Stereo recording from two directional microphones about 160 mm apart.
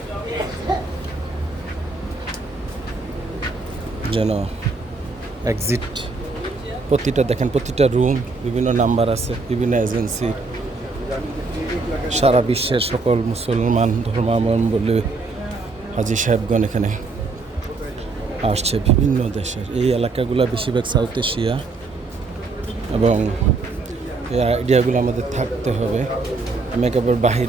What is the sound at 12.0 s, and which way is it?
Speech, 40° right (ahead or behind).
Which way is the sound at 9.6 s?
60° right (ahead or behind).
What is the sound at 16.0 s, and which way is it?
A man's voice, 55° right (ahead or behind).